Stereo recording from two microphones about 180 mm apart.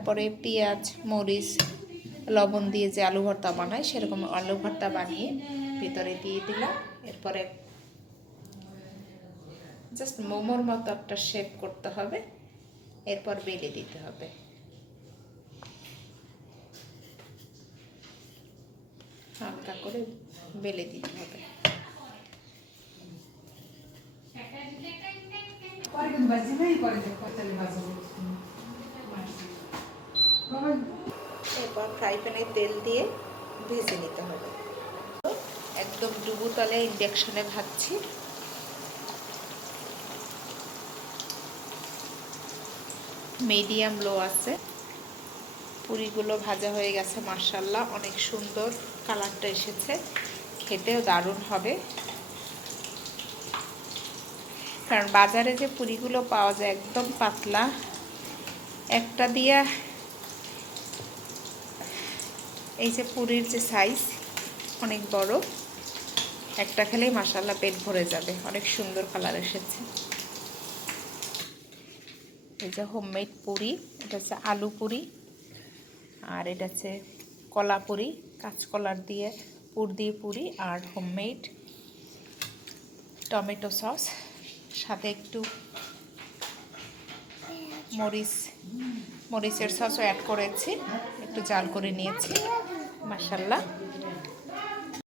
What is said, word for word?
তারপরে পেঁয়াজ মরিচ লবণ দিয়ে যে আলু ভর্তা বানায় সেরকম আলু ভর্তা বানিয়ে ভিতরে দিয়ে দিলাম। এরপরে জাস্ট মোমোর মতো একটা শেপ করতে হবে, এরপর বেলে দিতে হবে। হালকা করে বেলে দিতে হবে। এরপর ফ্রাই প্যানে তেল দিয়ে ভেজে নিতে হবে। একদম ডুবো তলে ইন্ডাকশনে ভাজছি। মিডিয়াম লো আছে। পুরিগুলো ভাজা হয়ে গেছে মাশাআল্লাহ, অনেক সুন্দর কালারটা এসেছে, খেতেও দারুণ হবে। কারণ বাজারে যে পুরিগুলো পাওয়া যায় একদম পাতলা, একটা দিয়া এই যে পুরির যে সাইজ অনেক বড়, একটা খেলেই মাশাআল্লাহ পেট ভরে যাবে। অনেক সুন্দর কালার এসেছে। এই যে হোমমেড পুরি, এটা হচ্ছে আলু পুরি, আর এটা হচ্ছে কলা পুরি, কাঁচকলার দিয়ে পুর দিয়ে পুরি, আর হোমমেড টমেটো সস, সাথে একটু মরিচ মরিচের সসও অ্যাড করেছি, একটু জাল করে নিয়েছি মাশাআল্লাহ।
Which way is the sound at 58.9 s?
10° left (ahead or behind).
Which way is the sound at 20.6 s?
5° right (ahead or behind).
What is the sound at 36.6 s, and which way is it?
Speech, 5° right (ahead or behind).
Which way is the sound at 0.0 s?
Centre (ahead or behind).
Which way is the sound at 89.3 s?
5° left (ahead or behind).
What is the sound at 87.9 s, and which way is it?
A woman's voice, 30° left (ahead or behind).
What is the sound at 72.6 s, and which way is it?
A woman's voice, 5° left (ahead or behind).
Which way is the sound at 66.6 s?
10° left (ahead or behind).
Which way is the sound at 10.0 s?
10° right (ahead or behind).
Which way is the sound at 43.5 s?
10° right (ahead or behind).